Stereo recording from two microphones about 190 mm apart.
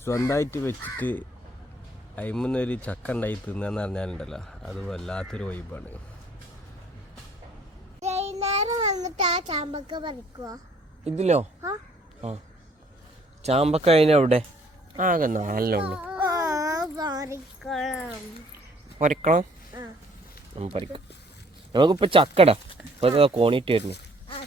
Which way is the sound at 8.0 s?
35° right (ahead or behind).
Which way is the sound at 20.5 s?
30° right (ahead or behind).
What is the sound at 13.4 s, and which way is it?
Speech, 35° right (ahead or behind).